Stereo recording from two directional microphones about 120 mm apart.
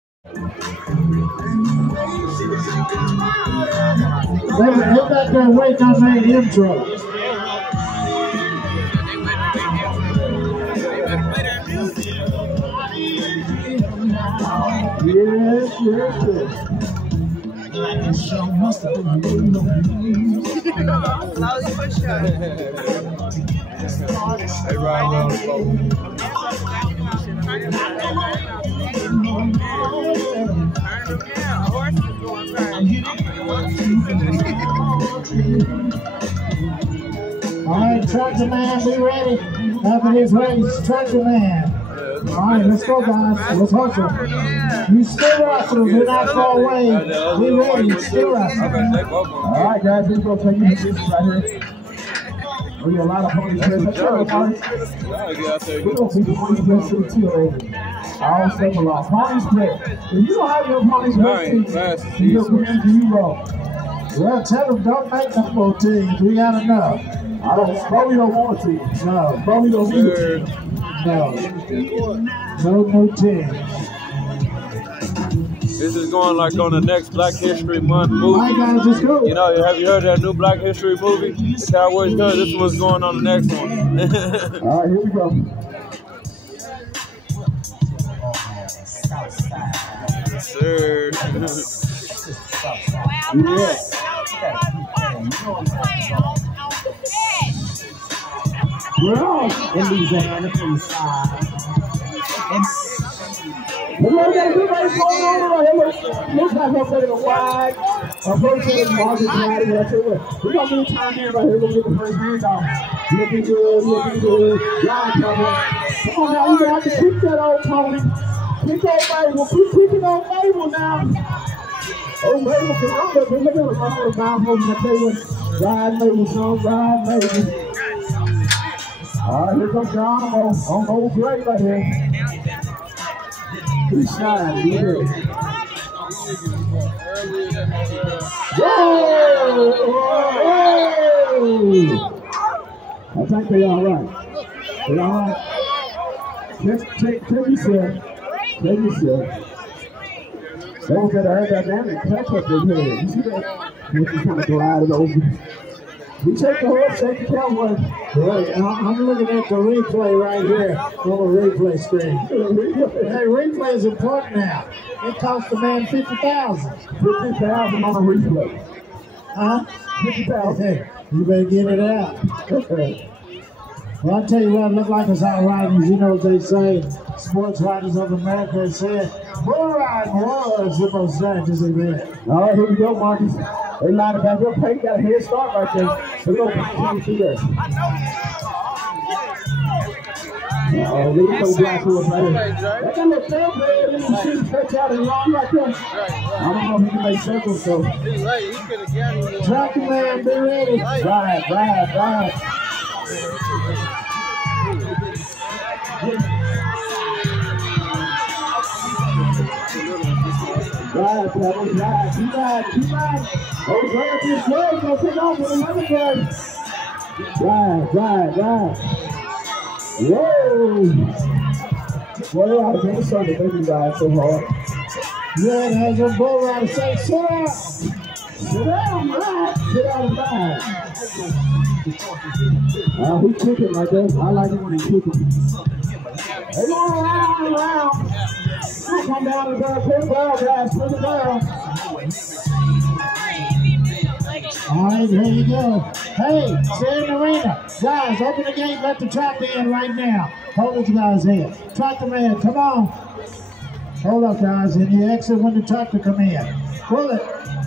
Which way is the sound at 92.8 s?
15° left (ahead or behind).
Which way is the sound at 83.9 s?
60° left (ahead or behind).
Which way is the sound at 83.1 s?
45° left (ahead or behind).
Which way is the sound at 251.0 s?
20° right (ahead or behind).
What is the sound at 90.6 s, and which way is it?
Music, 90° left.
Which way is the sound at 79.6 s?
40° left (ahead or behind).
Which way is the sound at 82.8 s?
55° left (ahead or behind).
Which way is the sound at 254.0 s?
25° right (ahead or behind).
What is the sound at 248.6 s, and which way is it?
A man's voice, 20° right (ahead or behind).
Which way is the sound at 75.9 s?
50° left (ahead or behind).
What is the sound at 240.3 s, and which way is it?
A man's voice, 20° right (ahead or behind).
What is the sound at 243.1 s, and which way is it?
Music, 15° right (ahead or behind).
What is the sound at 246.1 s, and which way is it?
A man's voice, 20° right (ahead or behind).